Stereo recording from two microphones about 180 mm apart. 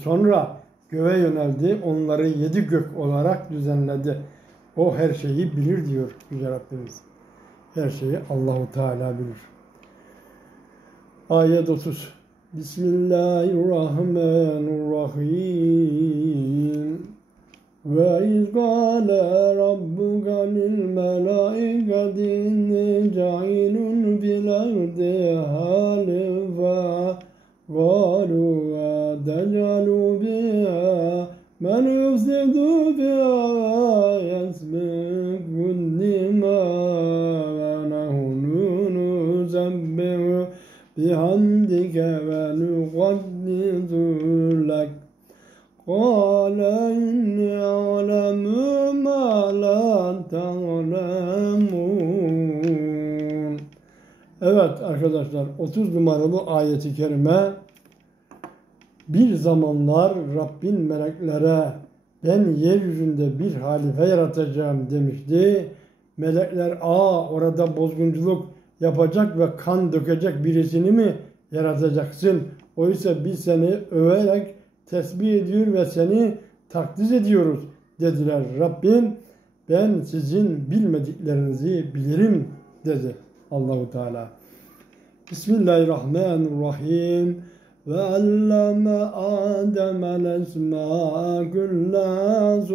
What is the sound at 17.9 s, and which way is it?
Mantra, 25° left (ahead or behind).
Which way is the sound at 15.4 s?
20° right (ahead or behind).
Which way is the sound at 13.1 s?
25° left (ahead or behind).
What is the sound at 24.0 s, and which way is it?
Mantra, 30° left (ahead or behind).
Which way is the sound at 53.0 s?
25° left (ahead or behind).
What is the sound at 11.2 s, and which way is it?
Mantra, 25° left (ahead or behind).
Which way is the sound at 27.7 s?
30° left (ahead or behind).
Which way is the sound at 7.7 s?
25° left (ahead or behind).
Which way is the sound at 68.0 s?
15° left (ahead or behind).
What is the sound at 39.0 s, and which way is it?
Music, 25° left (ahead or behind).